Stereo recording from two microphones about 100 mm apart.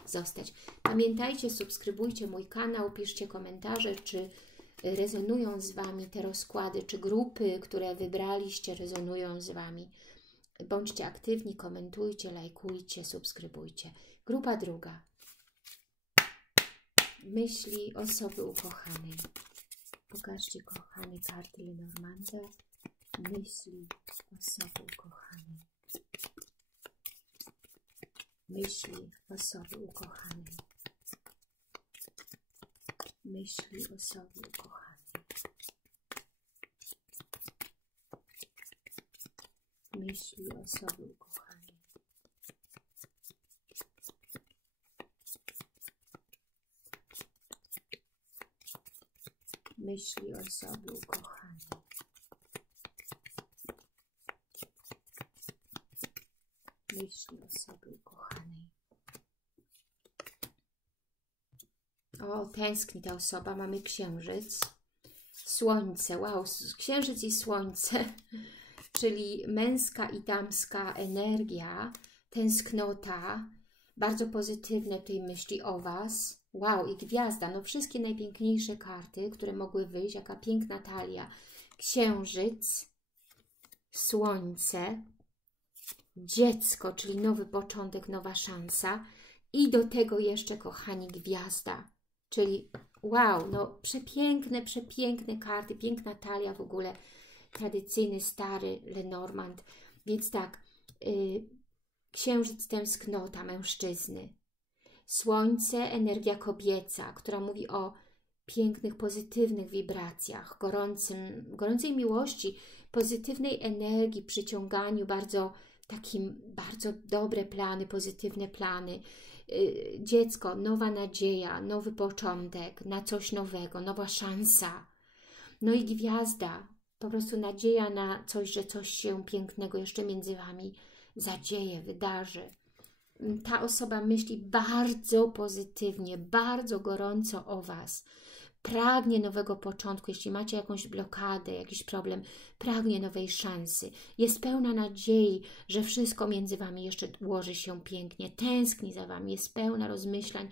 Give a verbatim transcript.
zostać. Pamiętajcie, subskrybujcie mój kanał, piszcie komentarze, czy rezonują z Wami te rozkłady, czy grupy, które wybraliście, rezonują z Wami. Bądźcie aktywni, komentujcie, lajkujcie, subskrybujcie. Grupa druga. Myśli osoby ukochanej. Pokażcie, kochane, karty Lenormanda. Myśli osoby ukochanej. Myśli osoby ukochanej. Myśli osoby ukochanej. Myśli osoby ukochanej. Myśli osoby ukochanej. Myśli osoby ukochanej. O, tęskni ta osoba. Mamy księżyc, słońce. Wow, księżyc i słońce, czyli męska i damska energia, tęsknota, bardzo pozytywne tutaj myśli o Was. Wow, i gwiazda. No wszystkie najpiękniejsze karty, które mogły wyjść. Jaka piękna talia. Księżyc, słońce, dziecko, czyli nowy początek, nowa szansa. I do tego jeszcze, kochani, gwiazda. Czyli wow, no przepiękne, przepiękne karty, piękna talia w ogóle, tradycyjny, stary Lenormand. Więc tak, yy, księżyc, tęsknota mężczyzny. Słońce, energia kobieca, która mówi o pięknych, pozytywnych wibracjach, gorącym, gorącej miłości, pozytywnej energii, przyciąganiu, bardzo takim, bardzo dobre plany, pozytywne plany. Dziecko, nowa nadzieja, nowy początek, na coś nowego, nowa szansa. No i gwiazda, po prostu nadzieja na coś, że coś się pięknego jeszcze między Wami zadzieje, wydarzy. Ta osoba myśli bardzo pozytywnie, bardzo gorąco o Was. Pragnie nowego początku, jeśli macie jakąś blokadę, jakiś problem, pragnie nowej szansy. Jest pełna nadziei, że wszystko między Wami jeszcze ułoży się pięknie. Tęskni za Wami, jest pełna rozmyślań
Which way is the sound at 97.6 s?
55° left (ahead or behind).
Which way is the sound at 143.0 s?
45° left (ahead or behind).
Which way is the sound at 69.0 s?
55° left (ahead or behind).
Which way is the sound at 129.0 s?
50° left (ahead or behind).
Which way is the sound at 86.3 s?
50° left (ahead or behind).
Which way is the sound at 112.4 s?
40° left (ahead or behind).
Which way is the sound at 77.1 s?
50° left (ahead or behind).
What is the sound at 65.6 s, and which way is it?
Speech, 50° left (ahead or behind).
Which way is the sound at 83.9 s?
55° left (ahead or behind).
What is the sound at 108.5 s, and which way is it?
Speech, 55° left (ahead or behind).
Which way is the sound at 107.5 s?
50° left (ahead or behind).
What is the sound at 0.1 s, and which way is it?
Speech, 50° left (ahead or behind).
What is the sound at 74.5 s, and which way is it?
Speech, 50° left (ahead or behind).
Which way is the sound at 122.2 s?
40° left (ahead or behind).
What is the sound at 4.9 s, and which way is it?
Speech, 50° left (ahead or behind).